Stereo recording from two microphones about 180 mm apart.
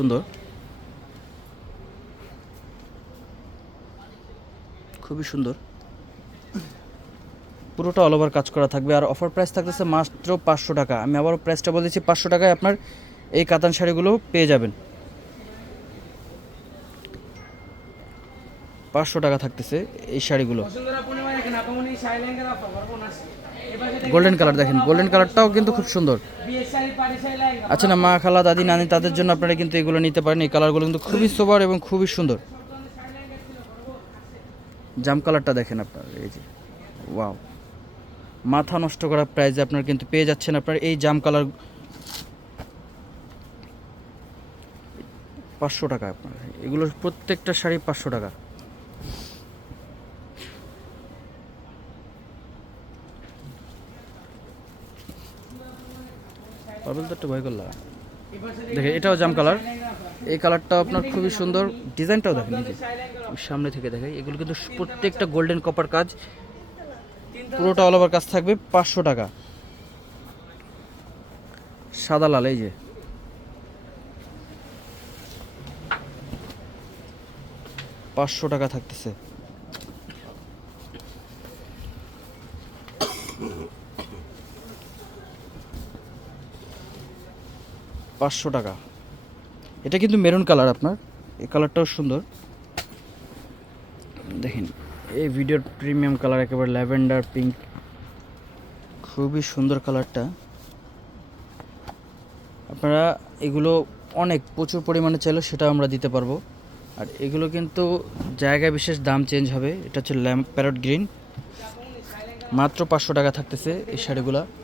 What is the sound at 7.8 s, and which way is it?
Speech, 5° right (ahead or behind).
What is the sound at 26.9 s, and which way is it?
A woman's voice, 40° left (ahead or behind).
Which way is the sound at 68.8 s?
10° left (ahead or behind).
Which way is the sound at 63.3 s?
5° right (ahead or behind).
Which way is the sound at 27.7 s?
25° right (ahead or behind).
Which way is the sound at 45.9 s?
10° right (ahead or behind).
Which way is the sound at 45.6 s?
10° right (ahead or behind).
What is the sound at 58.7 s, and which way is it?
Speech, 10° right (ahead or behind).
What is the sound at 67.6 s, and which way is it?
Speech, centre (ahead or behind).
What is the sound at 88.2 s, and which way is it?
A man's voice, centre (ahead or behind).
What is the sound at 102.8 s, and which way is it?
Speech, 10° right (ahead or behind).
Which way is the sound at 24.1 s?
15° right (ahead or behind).